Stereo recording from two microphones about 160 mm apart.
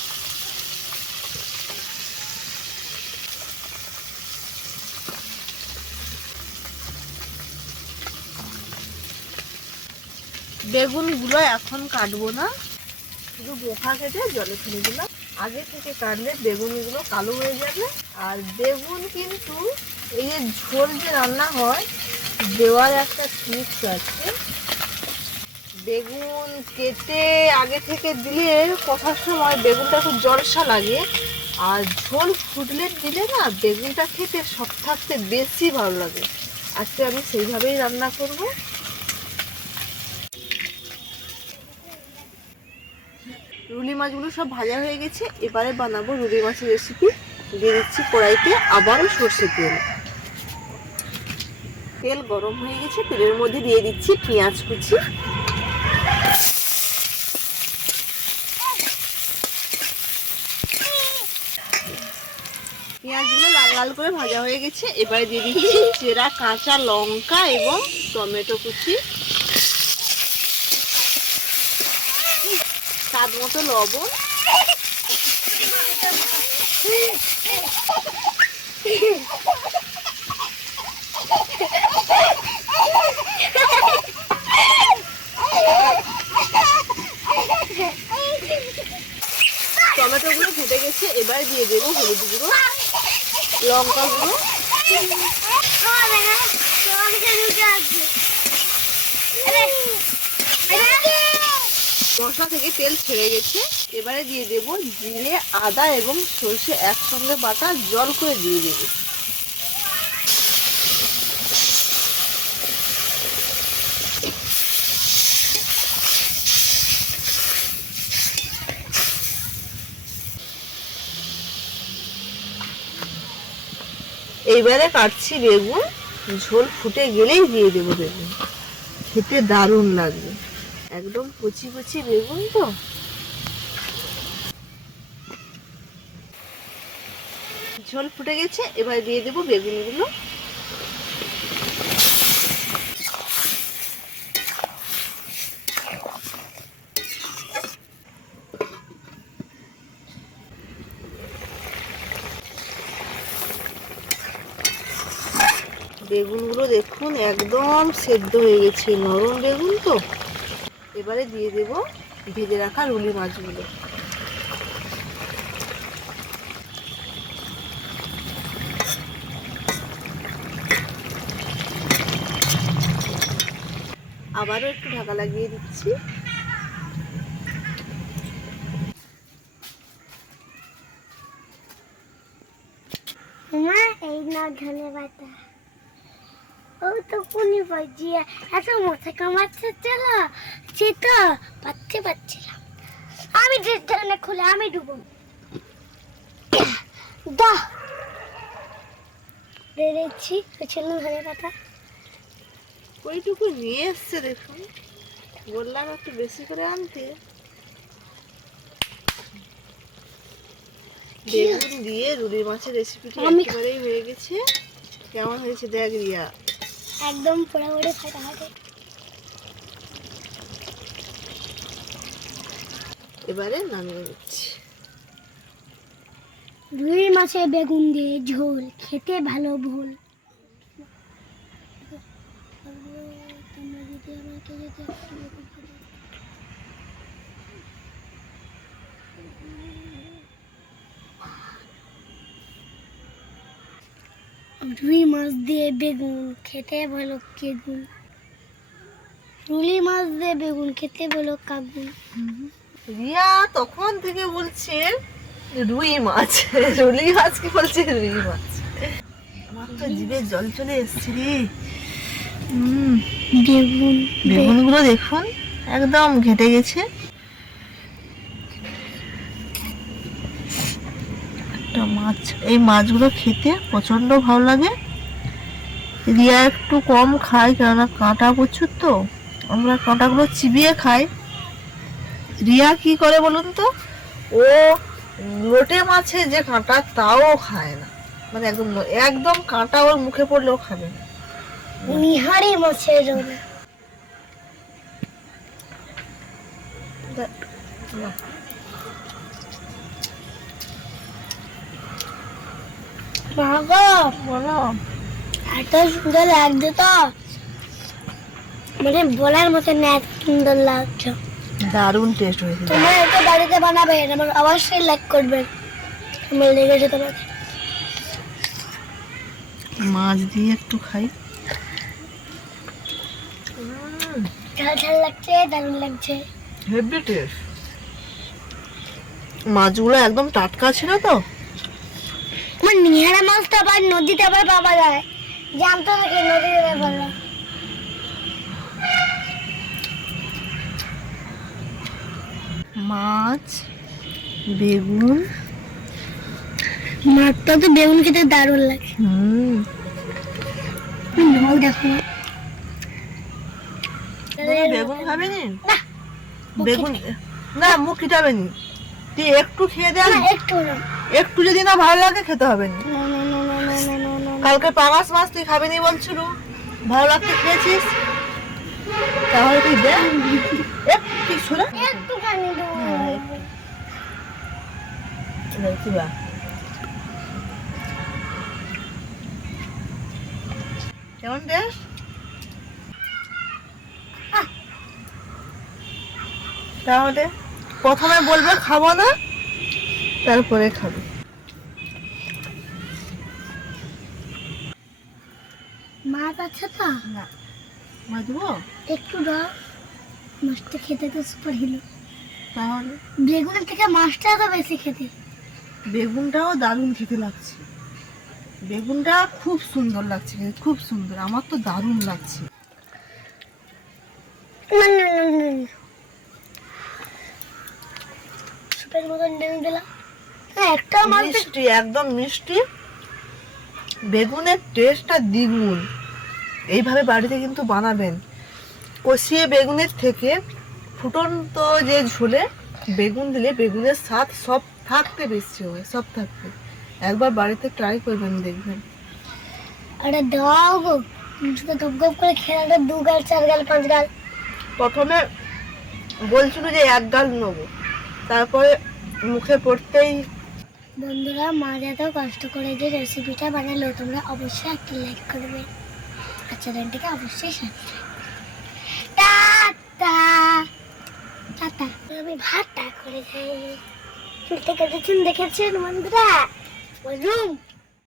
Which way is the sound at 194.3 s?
30° right (ahead or behind).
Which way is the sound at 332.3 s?
65° left (ahead or behind).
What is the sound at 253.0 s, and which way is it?
Speech, centre (ahead or behind).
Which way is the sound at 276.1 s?
Centre (ahead or behind).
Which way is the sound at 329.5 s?
15° left (ahead or behind).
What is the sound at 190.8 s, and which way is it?
A child's voice, 90° left.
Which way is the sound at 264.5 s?
5° right (ahead or behind).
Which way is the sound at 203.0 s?
45° left (ahead or behind).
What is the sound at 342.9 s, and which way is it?
Speech, 15° right (ahead or behind).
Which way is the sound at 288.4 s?
5° left (ahead or behind).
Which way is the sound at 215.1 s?
40° left (ahead or behind).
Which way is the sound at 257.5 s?
5° left (ahead or behind).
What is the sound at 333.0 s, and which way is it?
A woman's voice, 55° left (ahead or behind).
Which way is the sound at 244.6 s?
85° left.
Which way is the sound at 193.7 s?
Centre (ahead or behind).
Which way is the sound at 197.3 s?
20° right (ahead or behind).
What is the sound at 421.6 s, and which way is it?
Speech, 10° left (ahead or behind).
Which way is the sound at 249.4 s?
45° left (ahead or behind).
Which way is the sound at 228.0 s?
55° right (ahead or behind).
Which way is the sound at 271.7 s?
Centre (ahead or behind).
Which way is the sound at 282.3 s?
Centre (ahead or behind).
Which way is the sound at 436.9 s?
10° left (ahead or behind).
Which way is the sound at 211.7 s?
40° left (ahead or behind).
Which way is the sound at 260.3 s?
5° left (ahead or behind).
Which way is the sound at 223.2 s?
25° left (ahead or behind).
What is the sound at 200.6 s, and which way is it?
Speech, 15° right (ahead or behind).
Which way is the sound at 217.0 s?
40° right (ahead or behind).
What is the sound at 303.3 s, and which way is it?
A child's voice, 15° left (ahead or behind).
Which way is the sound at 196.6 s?
25° right (ahead or behind).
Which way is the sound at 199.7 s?
5° right (ahead or behind).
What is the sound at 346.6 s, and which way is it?
A woman's voice, 90° left.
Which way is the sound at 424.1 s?
10° left (ahead or behind).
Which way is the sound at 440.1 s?
25° left (ahead or behind).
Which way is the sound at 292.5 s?
15° left (ahead or behind).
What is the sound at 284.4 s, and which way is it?
A child's voice, 10° left (ahead or behind).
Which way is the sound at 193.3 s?
20° left (ahead or behind).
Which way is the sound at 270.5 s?
60° left (ahead or behind).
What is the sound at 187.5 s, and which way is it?
A child's voice, 80° left.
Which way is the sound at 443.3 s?
15° left (ahead or behind).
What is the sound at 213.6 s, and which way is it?
Cutlery, 40° left (ahead or behind).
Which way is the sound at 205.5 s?
40° left (ahead or behind).